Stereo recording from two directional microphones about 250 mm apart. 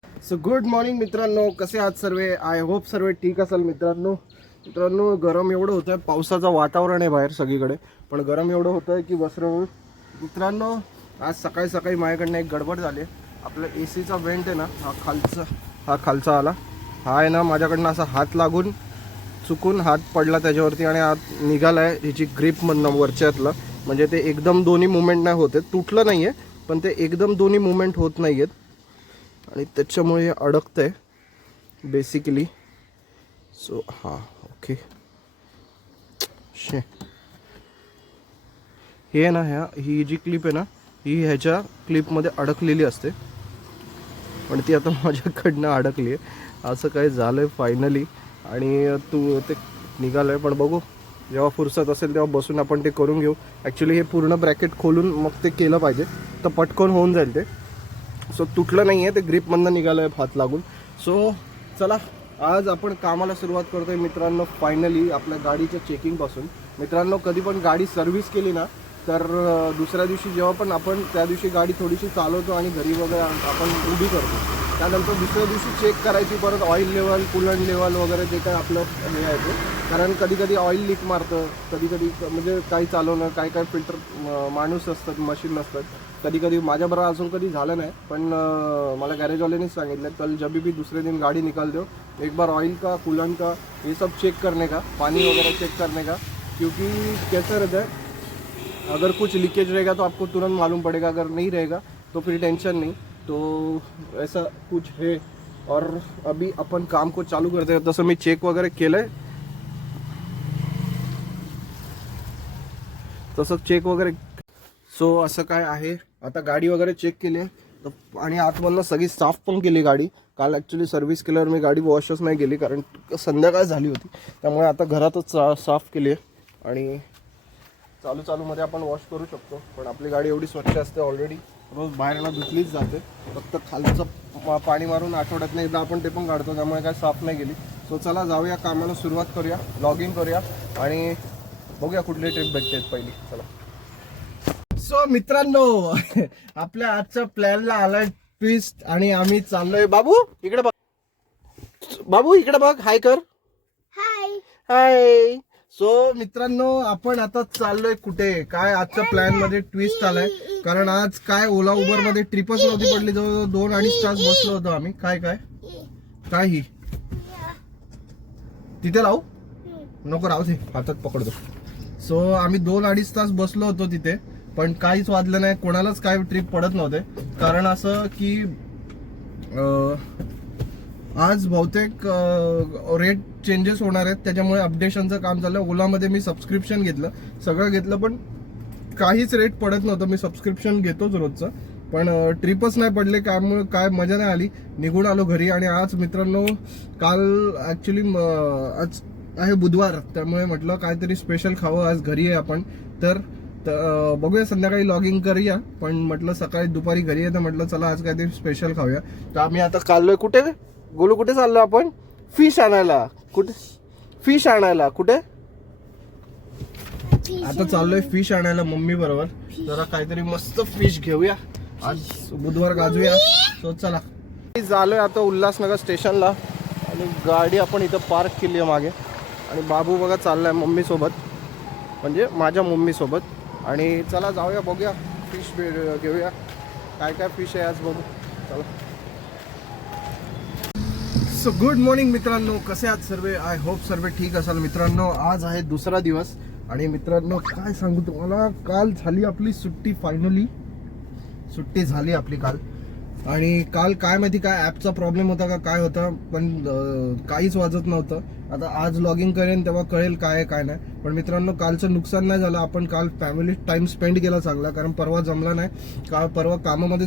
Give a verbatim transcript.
So good morning मित्रांनो, कसे आहात सर्व? आय होप सर्व ठीक असेल मित्रांनो. मित्रांनो गरम एवढं होतं आहे, पावसाचं वातावरण आहे बाहेर सगळीकडे, पण गरम एवढं होतं आहे की वस्त्र. मित्रांनो आज सकाळी सकाळी माझ्याकडनं एक गडबड झाली. आपलं ए सीचा वेंट आहे ना, हा खालचा हा खालचा आला, हा आहे ना माझ्याकडनं असा हात लागून चुकून हात पडला त्याच्यावरती आणि हात निघाला आहे ह्याची ग्रीपमधनं वरच्यातलं. म्हणजे ते एकदम दोन्ही मुवमेंट नाही होते, तुटलं नाही आहे पण ते एकदम दोन्ही मुवमेंट होत नाही आहेत आणि त्याच्यामुळे अडकतं आहे बेसिकली. सो हां ओके, शे हे ना, ह्या ही जी क्लिप आहे ना ही ह्याच्या क्लिपमध्ये अडकलेली असते, पण ती आता माझ्याकडनं अडकली आहे. असं काय झालं आहे फायनली आणि तू ते निघालं आहे. पण बघू, जेव्हा फुरसत असेल तेव्हा बसून आपण ते करून घेऊ. ॲक्च्युली हे पूर्ण ब्रॅकेट खोलून मग ते केलं पाहिजे, तर पटकन होऊन जाईल ते. सो तुटलं नाही आहे, ते ग्रीपमधनं निघालं आहे हात लागून. सो चला आज आपण कामाला सुरुवात करतो आहे मित्रांनो. फायनली आपल्या गाडीच्या चेकिंगपासून. मित्रांनो कधी पण गाडी सर्व्हिस केली ना तर दुसऱ्या दिवशी जेव्हा पण आपण त्या दिवशी गाडी थोडीशी चालवतो आणि घरी वगैरे आपण उभी करतो, त्यानंतर दुसऱ्या दिवशी चेक करायची परत ऑइल लेवल, कूलंट लेवल वगैरे जे काय आपलं हे आहे ते. कारण कधी कधी ऑइल लीक मारतं, कधी कधी म्हणजे काही चालवणं, काय काय फिल्टर माणूस असतात, मशीन नसतात. कधी कधी माझ्याबरोबर अजून कधी झालं नाही, पण मला गॅरेजवाल्यानेच सांगितलं कल जब भी दूसरे दिन गाड़ी निकाल दो एक बार ऑयल का, कूलंट का ये सब चेक करने का, पानी वगैरह चेक करने का. क्योंकि कैसा रहता है, अगर कुछ लीकेज रहेगा तो आपको तुरंत मालूम पड़ेगा, अगर नहीं रहेगा तो फिर टेंशन नहीं. तो ऐसा कुछ है. और अभी अपन काम को चालू करते हैं. तसं मी चेक वगैरे केलं आहे, तसं चेक वगैरे. सो असं काय आहे, आता गाडी वगैरे चेक केली आणि आतमधनं सगळी साफ पण केली गाडी. काल ॲक्च्युली सर्व्हिस केल्यावर मी गाडी वॉशच नाही केली, कारण संध्याकाळ झाली होती, त्यामुळे आता घरातच साफ केली आहे आणि चालू चालूमध्ये आपण वॉश करू शकतो. पण आपली गाडी एवढी स्वच्छ असते ऑलरेडी, रोज बाहेरला धुतलीच जाते. फक्त खालचं पाणी मारून आठवड्यातनं एकदा आपण ते पण काढतो, त्यामुळे काय साफ नाही केली. सो चला जाऊया, कामाला सुरुवात करूया, लॉगिंग करूया आणि बघूया कुठली ट्रिप भेटते पहिली. चला. सो मित्रांनो आपल्या आजच्या प्लॅनला आलाय ट्विस्ट आणि आम्ही चाललोय. बाबू इकडे बघ, बाबू इकडे बघ, हाय कर. हाय हाय. सो मित्रांनो आपण आता चाललोय कुठे, काय आजच्या प्लॅन मध्ये ट्विस्ट आलाय. कारण आज काय ओला उबर मध्ये ट्रिपच नव्हती पडली, जवळ दोन अडीच तास बसलो होतो आम्ही. काय काय काय ही तिथे लावू नको, राहू दे, हातात पकडतो. सो आम्ही दोन अडीच तास बसलो होतो तिथे, पण काहीच वाजलं नाही, कोणालाच काय ट्रिप पडत नव्हते. कारण असं की आज बहुतेक रेट चेंजेस होणार आहेत, त्याच्यामुळे अपडेशनचं काम चाललं. ओलामध्ये मी सबस्क्रिप्शन घेतलं, सगळं घेतलं, पण काहीच रेट पडत नव्हतं. मी सबस्क्रिप्शन घेतोच रोजचं, पण ट्रिपच नाही पडले, त्यामुळे काय मजा नाही आली. निघून आलो घरी. आणि आज मित्रांनो काल ॲक्च्युली आज आहे बुधवार, त्यामुळे म्हटलं काहीतरी स्पेशल खावं, आज घरी आहे आपण. तर बघूया, संध्याकाळी लॉगिंग करूया, पण म्हटलं सकाळी दुपारी घरी आहे तर म्हटलं चला आज काहीतरी स्पेशल खाऊया. तर आम्ही आता चाललोय कुठे, गोलू कुठे चाललो आपण? फिश आणायला. कुठे फिश आणायला? कुठे आता चाललोय फिश आणायला मम्मी बरोबर. जरा काहीतरी मस्त फिश घेऊया, आज बुधवार गाजूया. सो चला झालोय आता उल्हासनगर स्टेशनला आणि गाडी आपण इथं पार्क केली आहे मागे. आणि बाबू बघा चाललाय मम्मी सोबत, म्हणजे माझ्या मम्मी सोबत. आणि चला जाऊया, बघूया फिश घेऊया, काय काय फिश आहे आज बघू. चला. सो गुड मॉर्निंग मित्रांनो, कसे आहात सर्व? आय होप सर्व ठीक असाल मित्रांनो. आज आहे दुसरा दिवस आणि मित्रांनो काय सांगू तुम्हाला, काल झाली आपली सुट्टी. फायनली सुट्टी झाली आपली काल. आणि काल काय माहिती काय ॲपचा प्रॉब्लेम होता का काय होता, पण काहीच वाजत नव्हतं. आता आज लॉगिंग करेन तेव्हा कळेल काय आहे काय नाही. पण मित्रांनो कालचं नुकसान नाही झालं, आपण काल फॅमिली टाइम स्पेंड केला चांगला, कारण परवा जमला नाही. काल परवा कामामध्ये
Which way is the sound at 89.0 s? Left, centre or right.
Centre.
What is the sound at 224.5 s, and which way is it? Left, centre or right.
Speech, centre.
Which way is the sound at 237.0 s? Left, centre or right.
Centre.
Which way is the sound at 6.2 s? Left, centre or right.
Centre.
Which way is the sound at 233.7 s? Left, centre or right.
Centre.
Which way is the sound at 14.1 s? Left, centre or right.
Centre.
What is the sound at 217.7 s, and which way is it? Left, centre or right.
Speech, centre.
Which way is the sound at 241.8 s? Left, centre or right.
Centre.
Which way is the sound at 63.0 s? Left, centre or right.
Centre.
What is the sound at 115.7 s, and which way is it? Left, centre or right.
A man's voice, centre.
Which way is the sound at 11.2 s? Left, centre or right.
Centre.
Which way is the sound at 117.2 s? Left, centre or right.
Centre.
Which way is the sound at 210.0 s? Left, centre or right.
Centre.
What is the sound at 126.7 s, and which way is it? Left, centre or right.
Speech, left.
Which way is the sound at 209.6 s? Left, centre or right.
Left.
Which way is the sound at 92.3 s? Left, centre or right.
Centre.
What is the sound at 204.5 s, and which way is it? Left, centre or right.
Speech, centre.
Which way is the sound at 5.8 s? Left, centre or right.
Left.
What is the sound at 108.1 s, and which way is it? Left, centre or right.
Speech, centre.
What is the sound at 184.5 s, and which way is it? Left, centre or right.
Speech, centre.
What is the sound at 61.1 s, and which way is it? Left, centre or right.
Speech, left.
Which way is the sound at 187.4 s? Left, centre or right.
Centre.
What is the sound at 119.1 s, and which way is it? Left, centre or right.
A man's voice, right.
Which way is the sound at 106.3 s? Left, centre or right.
Centre.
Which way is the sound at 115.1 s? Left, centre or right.
Left.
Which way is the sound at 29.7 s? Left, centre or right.
Centre.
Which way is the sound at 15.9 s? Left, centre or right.
Centre.